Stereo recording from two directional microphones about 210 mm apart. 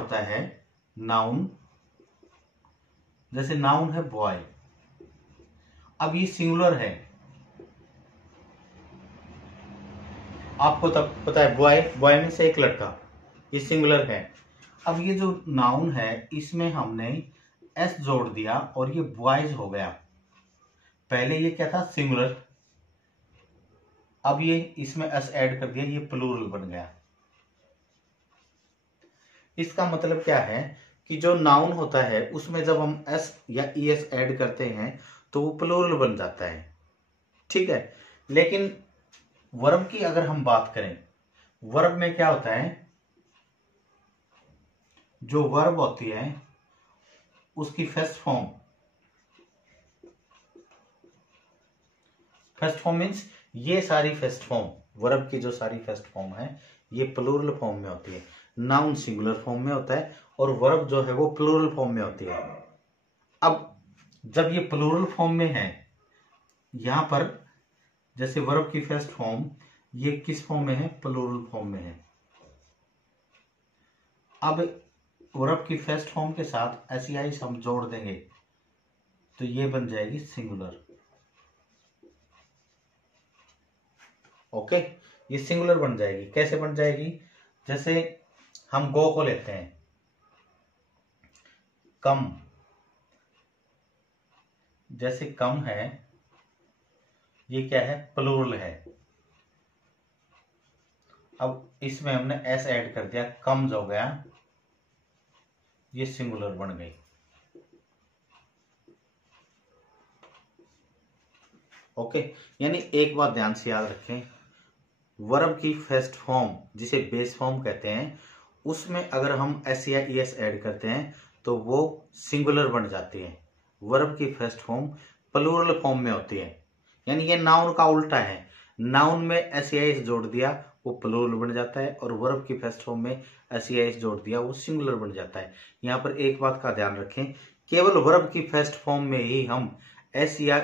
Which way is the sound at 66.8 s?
10° left (ahead or behind).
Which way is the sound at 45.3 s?
10° left (ahead or behind).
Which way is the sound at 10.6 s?
10° left (ahead or behind).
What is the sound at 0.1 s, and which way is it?
Speech, 15° left (ahead or behind).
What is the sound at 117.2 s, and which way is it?
Speech, 15° left (ahead or behind).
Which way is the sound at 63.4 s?
15° left (ahead or behind).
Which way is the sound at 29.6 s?
15° left (ahead or behind).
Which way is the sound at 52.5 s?
10° left (ahead or behind).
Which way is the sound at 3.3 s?
10° left (ahead or behind).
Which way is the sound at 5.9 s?
10° left (ahead or behind).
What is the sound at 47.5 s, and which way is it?
Speech, 10° left (ahead or behind).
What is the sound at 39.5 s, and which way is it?
Speech, 10° left (ahead or behind).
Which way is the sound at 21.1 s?
10° left (ahead or behind).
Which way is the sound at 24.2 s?
10° left (ahead or behind).